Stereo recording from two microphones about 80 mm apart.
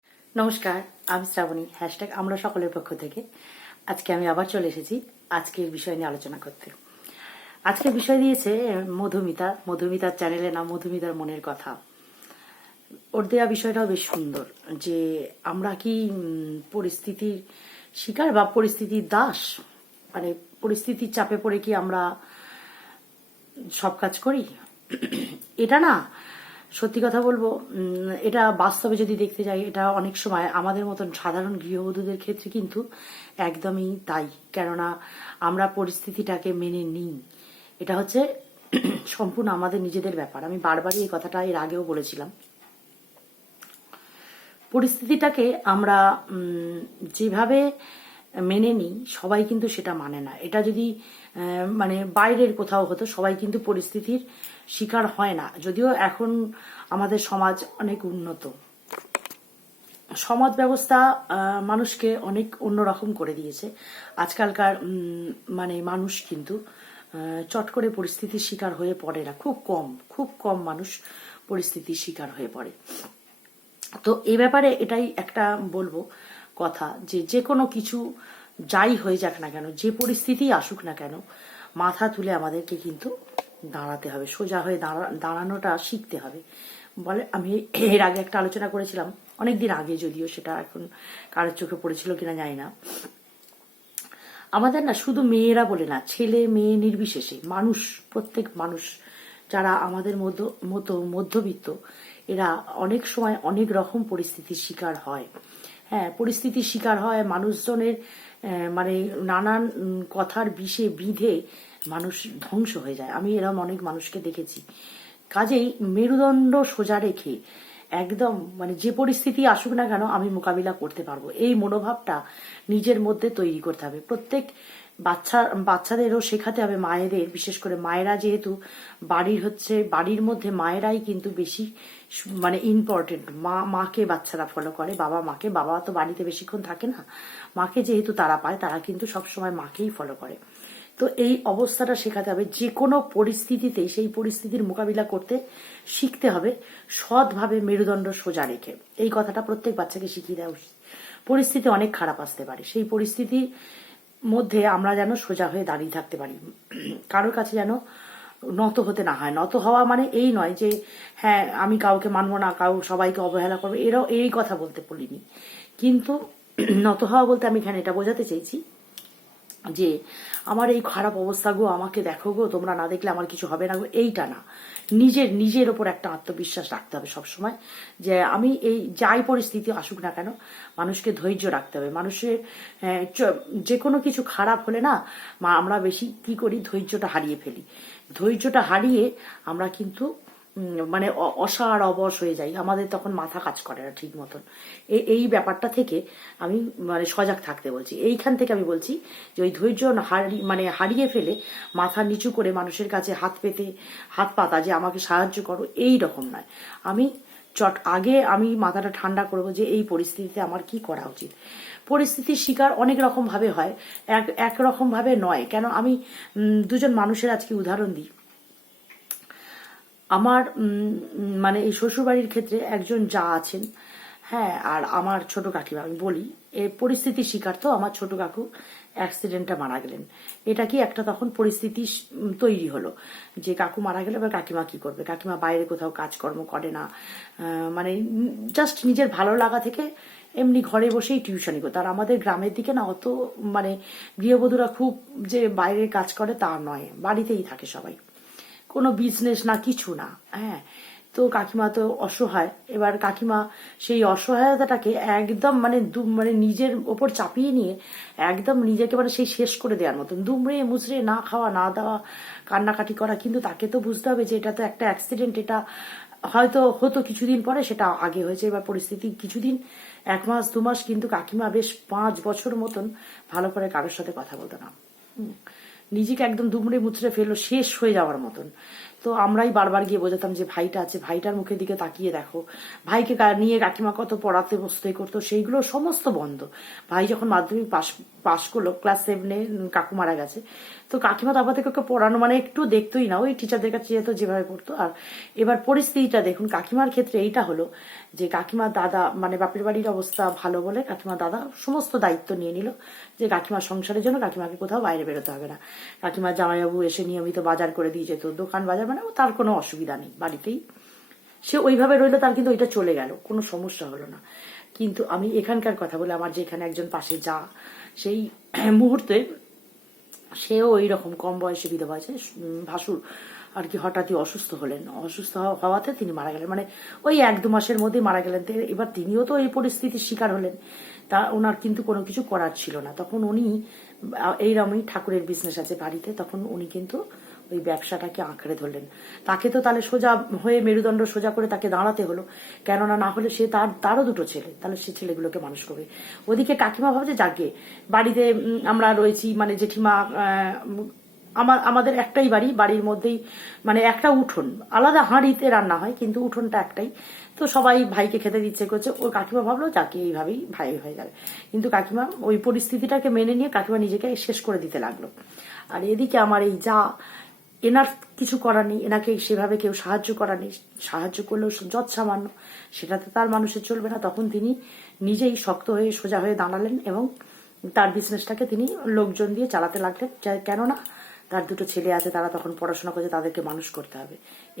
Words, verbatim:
নমস্কার, আমি শ্রাবণী হ্যাশট্যাগ আমরা সকলের পক্ষ থেকে আজকে আমি আবার চলে এসেছি আজকের বিষয় নিয়ে আলোচনা করতে। আজকের বিষয় দিয়েছে মধুমিতা। মধুমিতার চ্যানেলের নাম মধুমিতার মনের কথা। ওর দেওয়া বিষয়টাও বেশ সুন্দর, যে আমরা কি পরিস্থিতির শিকার বা পরিস্থিতির দাস, মানে পরিস্থিতির চাপে পড়ে কি আমরা সব কাজ করি। এটা না, সত্যি কথা বলবো, এটা বাস্তবে যদি দেখতে যাই, এটা অনেক সময় আমাদের মতন সাধারণ গৃহবধূদের ক্ষেত্রে কিন্তু একদমই তাই। কেননা আমরা পরিস্থিতিটাকে মেনে নিই, এটা হচ্ছে সম্পূর্ণ আমাদের নিজেদের ব্যাপার। আমি বারবারই এই কথাটা এর আগেও বলেছিলাম। পরিস্থিতিটাকে আমরা যেভাবে মেনে নিই, সবাই কিন্তু সেটা মানে না। এটা যদি মানে বাইরের কোথাও হতো, সবাই কিন্তু পরিস্থিতির শিকার হয় না। যদিও এখন আমাদের সমাজ অনেক উন্নত, সমাজ ব্যবস্থা মানুষকে অনেক অন্যরকম করে দিয়েছে। আজকালকার মানে মানুষ কিন্তু চট করে পরিস্থিতির শিকার হয়ে পড়ে না, খুব কম খুব কম মানুষ পরিস্থিতির শিকার হয়ে পড়ে। তো এই ব্যাপারে এটাই একটা বলবো কথা, যে যে কোনো কিছু যাই হয়ে যাক না কেন, যে পরিস্থিতি আসুক না কেন, মাথা তুলে আমাদেরকে কিন্তু দাঁড়াতে হবে, সোজা হয়ে দাঁড়া দাঁড়ানোটা শিখতে হবে। বলে আমি এর আগে একটা আলোচনা করেছিলাম অনেকদিন আগে, যদিও সেটা এখন কারোর চোখে পড়েছিল কিনা জানি না। আমাদের না শুধু মেয়েরা বলে না, ছেলে মেয়ে নির্বিশেষে মানুষ, প্রত্যেক মানুষ যারা আমাদের মতো মধ্যবিত্ত, এরা অনেক সময় অনেক রকম পরিস্থিতির শিকার হয়। হ্যাঁ, পরিস্থিতির শিকার হয়, মানুষজনের মানে নানান কথার বিষে বিধে মানুষ ধ্বংস হয়ে যায়। আমি এরকম অনেক মানুষকে দেখেছি। কাজেই মেরুদণ্ড সোজা রেখে একদম মানে যে পরিস্থিতি আসুক না কেন আমি মোকাবিলা করতে পারবো, এই মনোভাবটা নিজের মধ্যে তৈরি করতে হবে। প্রত্যেক বাচ্চা বাচ্চাদেরও শেখাতে হবে, মায়েদের, বিশেষ করে মায়েরা, যেহেতু বাড়ির হচ্ছে বাড়ির মধ্যে মায়েরাই কিন্তু বেশি মানে ইম্পর্টেন্ট। মা মাকে বাচ্চারা ফলো করে, বাবা মাকে। বাবা তো বাড়িতে বেশিক্ষণ থাকে না, মাকে যেহেতু তারা পায়, তারা কিন্তু সবসময় মাকেই ফলো করে। তো এই অবস্থাটা শেখাতে হবে, যে কোনো পরিস্থিতিতে সেই পরিস্থিতির মোকাবিলা করতে শিখতে হবে সৎভাবে, মেরুদণ্ড সোজা রেখে। এই কথাটা প্রত্যেক বাচ্চাকে শিখিয়ে দেওয়া উচিত। পরিস্থিতি অনেক খারাপ আসতে পারে, সেই পরিস্থিতির মধ্যে আমরা যেন সোজা হয়ে দাঁড়িয়ে থাকতে পারি, কারোর কাছে যেন নত হতে না হয়। নত হওয়া মানে এই নয় যে হ্যাঁ আমি কাউকে মানবো না, কাউ সবাইকে অবহেলা করবো, এরাও এই কথা বলতে বলিনি। কিন্তু নত হওয়া বলতে আমি এখানে এটা বোঝাতে চেয়েছি যে আমার এই খারাপ অবস্থা গো, আমাকে দেখো গো, তোমরা না দেখলে আমার কিছু হবে না গো, এইটা না। নিজের নিজের ওপর একটা আত্মবিশ্বাস রাখতে হবে সবসময়, যে আমি এই যাই পরিস্থিতি আসুক না কেন, মানুষকে ধৈর্য রাখতে হবে। মানুষের যে কোনো কিছু খারাপ হলে না আমরা বেশি কি করি, ধৈর্যটা হারিয়ে ফেলি। ধৈর্যটা হারিয়ে আমরা কিন্তু মানে অসাড় অবশ হয়ে যাই, আমাদের তখন মাথা কাজ করে না ঠিক মতন। এই ব্যাপারটা থেকে আমি মানে সজাগ থাকতে বলছি। এইখান থেকে আমি বলছি যে ওই ধৈর্য হারিয়ে মানে হারিয়ে ফেলে মাথা নিচু করে মানুষের কাছে হাত পেতে হাত পাতা যে আমাকে সাহায্য করো, এই রকম নয়। আমি চট আগে আমি মাথাটা ঠান্ডা করবো যে এই পরিস্থিতিতে আমার কি করা উচিত। পরিস্থিতির শিকার অনেক রকম ভাবে হয়, এক একরকম ভাবে নয়। কেন আমি দুজন মানুষের আজকে উদাহরণ দিই। আমার মানে এই শ্বশুরবাড়ির ক্ষেত্রে একজন যা আছেন, হ্যাঁ, আর আমার ছোট কাকিমা, আমি বলি এই পরিস্থিতির শিকার তো আমার ছোট কাকু অ্যাক্সিডেন্টে মারা গেলেন। এটা কি একটা তখন পরিস্থিতি তৈরি হলো যে কাকু মারা গেলে এবার কাকিমা কি করবে, কাকিমা বাইরে কোথাও কাজকর্ম করে না, মানে জাস্ট নিজের ভালো লাগা থেকে এমনি ঘরে বসেই টিউশনি করতো। আর আমাদের গ্রামের দিকে না অত মানে গৃহবধূরা খুব যে বাইরে কাজ করে তা নয়, বাড়িতেই থাকে সবাই, কোনো বিজনেস না কিছু না। হ্যাঁ, তো কাকিমা তো অসহায়। এবার কাকিমা সেই অসহায়তাটাকে একদম মানে মানে নিজের ওপর চাপিয়ে নিয়ে একদম নিজেকে মানে সেই শেষ করে দেওয়ার মতন দুমড়ে মুচড়ে না খাওয়া না দেওয়া কান্নাকাটি করা। কিন্তু তাকে তো বুঝতে হবে যে এটা তো একটা অ্যাক্সিডেন্ট, এটা হয়তো হতো কিছুদিন পরে, সেটা আগে হয়েছে। এবার পরিস্থিতি কিছুদিন এক মাস দু মাস কিন্তু কাকিমা বেশ পাঁচ বছর মতন ভালো করে কারোর সাথে কথা বলতো না, নিজেকে একদম দুমড়ে মুচড়ে ফেললো, শেষ হয়ে যাওয়ার মতন। তো আমরাই বারবার গিয়ে বোঝাতাম যে ভাইটা আছে, ভাইটার মুখের দিকে তাকিয়ে দেখো। ভাইকে নিয়ে কাকিমা কত পড়াতে বসতে করতো, সেইগুলো সমস্ত বন্ধ। ভাই যখন মাধ্যমিক পাশ পাশ করলো, ক্লাস সেভেনে কাকু মারা গেছে, তো কাকিমা তারপর থেকে ওকে পড়ানো মানে একটু দেখতোই না, ওই টিচারদের কাছে যেত যেভাবে পড়তো। আর এবার পরিস্থিতিটা দেখুন কাকিমার ক্ষেত্রে এইটা হলো যে কাকিমার দাদা মানে বাপের বাড়ির অবস্থা ভালো বলে কাকিমার দাদা সমস্ত দায়িত্ব নিয়ে নিল যে কাকিমার সংসারের জন্য কাকিমাকে কোথাও বাইরে বেরোতে হবে না। কাকিমার জামাইবাবু এসে নিয়মিত বাজার করে দিয়ে যেত, দোকান বাজার, মানে তার কোনো অসুবিধা নেই, বাড়িতেই সে ওইভাবে রইলো, তার কিন্তু ওইটা চলে গেল, কোনো সমস্যা হলো না। কিন্তু আমি এখানকার কথা বলে, আমার যে এখানে একজন পাশে যা, সেই মুহূর্তে সেও ওই রকম কম বয়সে বিধবা আছে, ভাসুর আর কি হঠাৎই অসুস্থ হলেন, অসুস্থ হওয়াতে তিনি মারা গেলেন, মানে ওই এক দু মাসের মধ্যেই মারা গেলেন। এবার তিনিও তো এই পরিস্থিতির শিকার হলেন, তা ওনার কিন্তু কোনো কিছু করার ছিল না। তখন উনি এইরকমই ঠাকুরের বিজনেস আছে বাড়িতে, তখন উনি কিন্তু ওই ব্যবসাটাকে আঁকড়ে ধরলেন। তাকে তো তাহলে সোজা হয়ে মেরুদণ্ড সোজা করে তাকে দাঁড়াতে হলো, কেননা না হলে সে তার তারও দুটো ছেলে, তাহলে সে ছেলেগুলোকে মানুষ করবে। ওদিকে কাকিমা ভাবছে যাকে বাড়িতে আমরা রয়েছি, মানে জেঠিমা, আমার আমাদের একটাই বাড়ি, বাড়ির মধ্যেই মানে একটা উঠোন, আলাদা হাঁড়িতে রান্না হয় কিন্তু উঠোনটা একটাই, তো সবাই ভাইকে খেতে দিচ্ছে করছে। ওই কাকিমা ভাবলো যাকে এইভাবেই ভাই হয়ে যাবে, কিন্তু কাকিমা ওই পরিস্থিতিটাকে মেনে নিয়ে কাকিমা নিজেকে শেষ করে দিতে লাগলো। আর এদিকে আমার এই যা, এনার কিছু করার নেই, এনাকে সেভাবে কেউ সাহায্য করার নেই, সাহায্য করলেও যৎ সামান্য, সেটাতে তার মানুষের চলবে না। তখন তিনি নিজেই শক্ত হয়ে সোজা হয়ে দাঁড়ালেন এবং তার বিজনেসটাকে তিনি লোকজন দিয়ে চালাতে লাগলেন, কেননা তার দুটো ছেলে আছে, তারা তখন পড়াশোনা করছে, তাদেরকে মানুষ করতে হবে।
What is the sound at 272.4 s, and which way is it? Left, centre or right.
A woman's voice, centre.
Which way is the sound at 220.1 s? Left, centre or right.
Centre.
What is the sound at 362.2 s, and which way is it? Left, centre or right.
A woman's voice, right.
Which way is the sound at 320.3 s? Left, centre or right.
Right.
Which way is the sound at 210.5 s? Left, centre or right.
Centre.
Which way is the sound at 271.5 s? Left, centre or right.
Right.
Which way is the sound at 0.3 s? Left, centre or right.
Centre.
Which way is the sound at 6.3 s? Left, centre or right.
Centre.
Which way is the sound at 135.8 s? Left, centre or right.
Centre.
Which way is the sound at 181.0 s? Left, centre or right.
Centre.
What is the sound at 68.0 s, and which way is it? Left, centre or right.
A woman's voice, centre.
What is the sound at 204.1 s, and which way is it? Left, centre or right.
A woman's voice, centre.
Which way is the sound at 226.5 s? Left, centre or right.
Centre.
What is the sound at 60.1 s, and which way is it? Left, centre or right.
Speech, centre.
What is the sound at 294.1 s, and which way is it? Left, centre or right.
Speech, centre.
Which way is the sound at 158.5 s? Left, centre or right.
Centre.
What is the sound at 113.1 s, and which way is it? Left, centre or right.
Speech, centre.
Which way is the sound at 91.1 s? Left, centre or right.
Centre.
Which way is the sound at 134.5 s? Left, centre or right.
Centre.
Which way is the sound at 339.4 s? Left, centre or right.
Centre.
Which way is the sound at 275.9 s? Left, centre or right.
Centre.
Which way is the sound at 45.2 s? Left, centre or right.
Centre.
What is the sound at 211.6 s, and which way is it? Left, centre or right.
A woman's voice, centre.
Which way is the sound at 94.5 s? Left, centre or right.
Centre.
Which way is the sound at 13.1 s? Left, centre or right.
Centre.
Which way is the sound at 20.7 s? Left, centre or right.
Centre.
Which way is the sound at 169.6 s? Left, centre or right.
Centre.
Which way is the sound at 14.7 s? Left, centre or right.
Centre.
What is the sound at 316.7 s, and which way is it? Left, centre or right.
Speech, right.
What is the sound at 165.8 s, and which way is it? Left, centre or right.
Speech, centre.